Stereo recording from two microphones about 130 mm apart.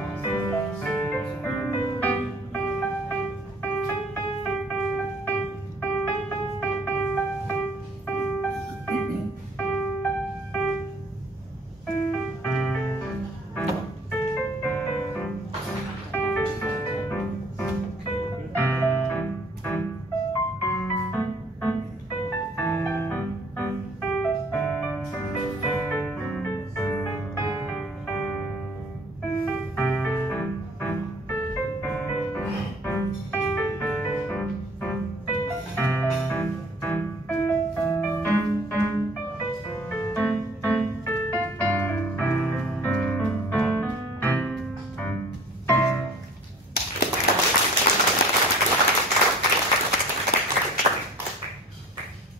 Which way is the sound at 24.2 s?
5° left (ahead or behind).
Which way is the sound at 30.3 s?
20° left (ahead or behind).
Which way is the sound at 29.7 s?
10° left (ahead or behind).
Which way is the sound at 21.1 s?
15° left (ahead or behind).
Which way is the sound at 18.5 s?
15° left (ahead or behind).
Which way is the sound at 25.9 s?
10° left (ahead or behind).